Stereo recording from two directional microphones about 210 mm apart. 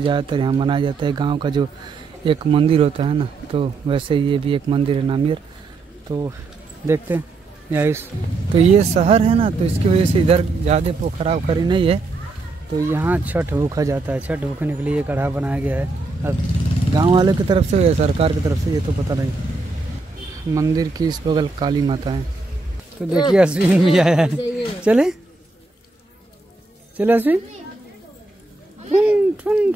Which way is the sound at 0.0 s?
25° right (ahead or behind).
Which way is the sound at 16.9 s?
20° right (ahead or behind).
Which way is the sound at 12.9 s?
10° right (ahead or behind).